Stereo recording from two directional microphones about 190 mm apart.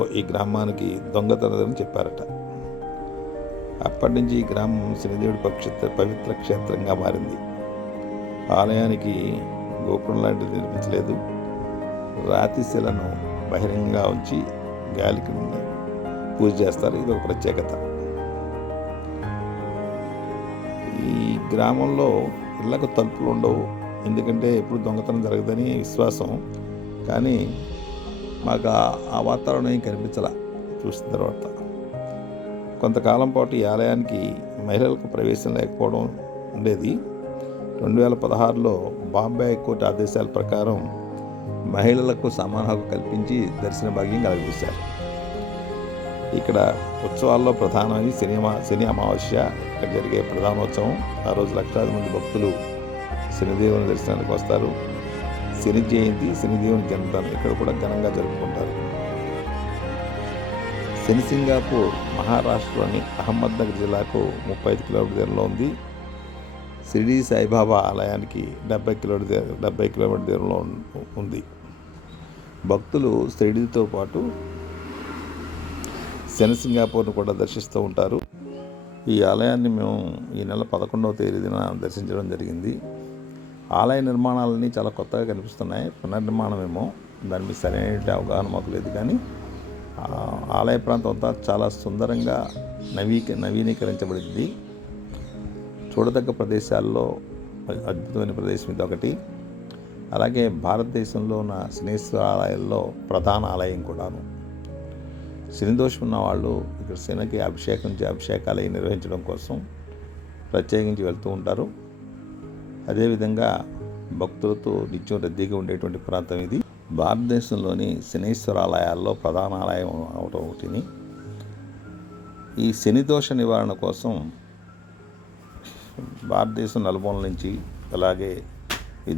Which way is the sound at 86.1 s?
15° left (ahead or behind).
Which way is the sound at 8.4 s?
20° left (ahead or behind).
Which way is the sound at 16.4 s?
25° left (ahead or behind).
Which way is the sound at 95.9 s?
15° left (ahead or behind).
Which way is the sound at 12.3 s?
20° left (ahead or behind).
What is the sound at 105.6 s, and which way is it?
Speech, 15° left (ahead or behind).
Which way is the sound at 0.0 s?
30° left (ahead or behind).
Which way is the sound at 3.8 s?
25° left (ahead or behind).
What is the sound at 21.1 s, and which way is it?
Music, 25° left (ahead or behind).